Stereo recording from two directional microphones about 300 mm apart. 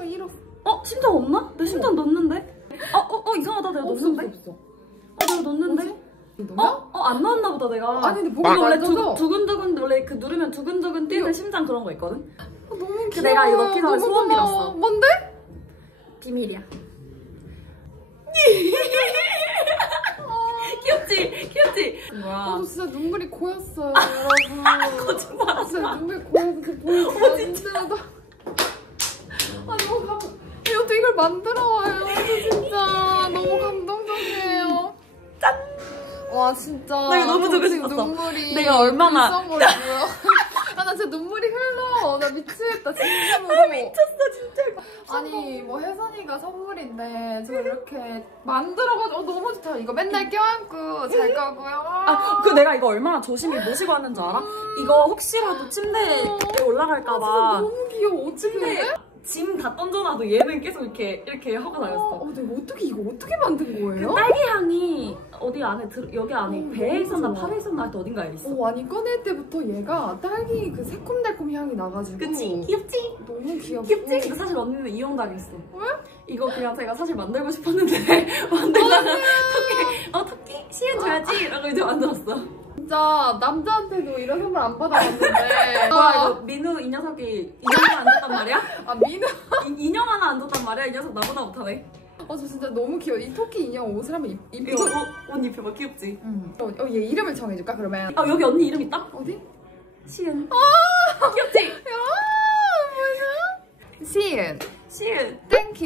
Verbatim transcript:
일 호. 어? 심장 없나? 내 심장 넣었는데? 어? 어? 어? 이상하다. 내가 넣었는데? 없어, 없어. 어? 내가 넣었는데? 어? 어? 안 나왔나 보다 내가. 아니 근데 보고 원래 두, 두근두근 원래 그 누르면 두근두근 뛰는 심장 그런 거 있거든? 어, 너무 귀여워. 내가 이거 넣기 전에 소원 빌었어. 뭔데? 비밀이야. 귀엽지? 귀엽지? 뭐야? 어, 진짜 눈물이 고였어요 여러분. 거짓말. 진짜 눈물이 고여서 보여줘야 어, 진짜. 아 너무 감... 이것도 이걸 만들어 와요. 진짜 너무 감동적이에요. 짠! 와 진짜 내가 너무 주고 싶었어. 눈물이 내가 얼마나 아 나 진짜 눈물이 흘러. 나 미치겠다 진짜로. 아 미쳤어 진짜. 아니 뭐 혜선이가 선물인데 저 이렇게 만들어가지고 어, 너무 좋다. 이거 맨날 껴안고 잘 거고요. 아 그 내가 이거 얼마나 조심히 모시고 왔는 줄 알아? 음 이거 혹시라도 침대에 올라갈까봐. 아, 너무 귀여워. 침대에 짐 다 던져놔도 얘는 계속 이렇게 이렇게 하고 다녔어. 어, 근데 어떻게 이거 어떻게 만든 거예요? 그 딸기 향이 어디 안에 들 여기 안에 어, 배에 있었나 팔에 있었나 하여튼 어딘가에 있어. 어, 아니 꺼낼 때부터 얘가 딸기 그 새콤달콤 향이 나가지고. 그치? 귀엽지? 너무 귀엽고. 귀엽지? 근데 사실 언니는 이용당했어. 왜? 이거 그냥 제가 사실 만들고 싶었는데 만들다가 토끼 어 토끼 시간 줘야지 라고 이제 만들었어. 진짜 남자한테도 이런 선물 안 받아봤는데. 뭐야 이거 민우 이 녀석이 인형 하나 안 줬단 말이야? 아 민우? 이, 인형 하나 안 줬단 말이야? 이 녀석 나보다 못하네. 어 저 진짜 너무 귀여워. 이 토끼 인형 옷을 한번 입, 입고. 이거 옷, 옷 입혀봐. 귀엽지? 응. 어, 어, 얘 이름을 정해줄까 그러면? 아 여기 언니 이름 있다? 어디? 시은. 아 귀엽지? 야 뭐야? 시은. 시은. 땡큐.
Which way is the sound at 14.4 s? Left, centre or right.
Centre.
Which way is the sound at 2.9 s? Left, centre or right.
Centre.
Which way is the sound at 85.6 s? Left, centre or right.
Centre.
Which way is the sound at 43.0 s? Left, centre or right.
Centre.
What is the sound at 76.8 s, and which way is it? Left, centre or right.
A woman's voice, centre.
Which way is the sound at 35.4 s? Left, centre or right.
Centre.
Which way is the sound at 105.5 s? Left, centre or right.
Centre.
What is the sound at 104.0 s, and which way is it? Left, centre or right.
Speech, centre.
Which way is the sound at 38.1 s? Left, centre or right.
Centre.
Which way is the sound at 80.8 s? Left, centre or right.
Centre.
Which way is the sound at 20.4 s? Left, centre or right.
Centre.